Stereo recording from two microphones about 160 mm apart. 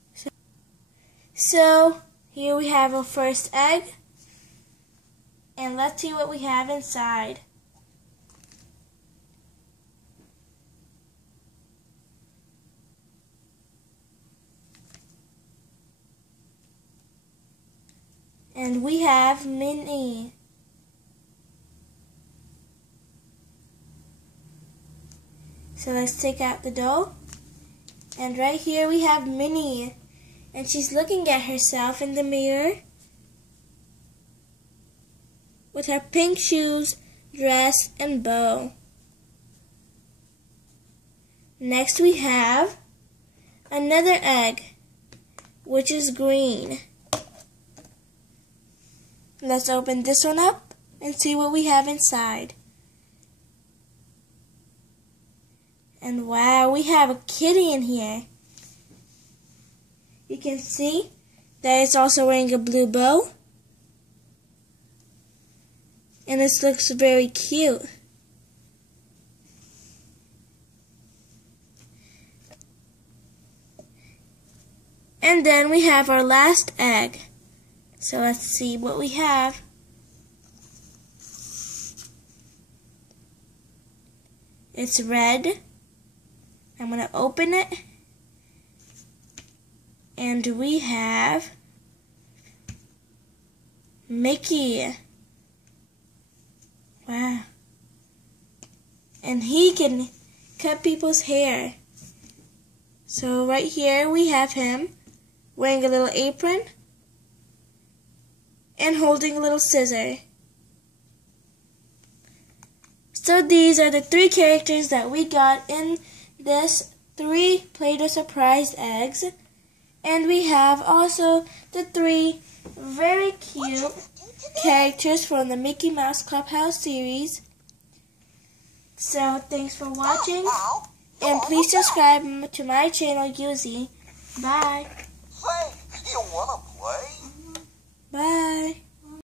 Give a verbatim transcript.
So, so here we have our first egg, and let's see what we have inside. And we have Minnie. So let's take out the doll. And right here we have Minnie. And she's looking at herself in the mirror with her pink shoes, dress, and bow. Next we have another egg, which is green. Let's open this one up and see what we have inside. And wow, we have a kitty in here. You can see that it's also wearing a blue bow. And this looks very cute. And then we have our last egg. So let's see what we have. It's red. I'm going to open it. And we have Mickey. Wow. And he can cut people's hair. So right here we have him wearing a little apron and holding a little scissor. So these are the three characters that we got in this three Play-Doh surprise eggs. And we have also the three very cute characters from the Mickey Mouse Clubhouse series. So thanks for watching, and please subscribe to my channel, Yuzi. Bye. Say, you wanna play? Bye.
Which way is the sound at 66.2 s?
40° right (ahead or behind).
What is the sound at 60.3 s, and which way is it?
A woman's voice, 50° right (ahead or behind).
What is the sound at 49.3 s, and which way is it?
A woman's voice, 45° right (ahead or behind).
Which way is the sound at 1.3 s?
50° right (ahead or behind).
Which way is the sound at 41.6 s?
45° right (ahead or behind).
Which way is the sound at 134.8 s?
5° left (ahead or behind).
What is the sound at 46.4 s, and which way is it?
A woman's voice, 45° right (ahead or behind).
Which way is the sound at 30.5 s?
65° right (ahead or behind).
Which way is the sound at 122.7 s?
35° right (ahead or behind).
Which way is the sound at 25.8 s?
55° right (ahead or behind).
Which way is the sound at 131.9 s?
50° right (ahead or behind).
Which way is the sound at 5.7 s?
40° right (ahead or behind).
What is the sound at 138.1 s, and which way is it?
A woman's voice, 50° right (ahead or behind).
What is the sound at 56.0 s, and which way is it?
A woman's voice, 50° right (ahead or behind).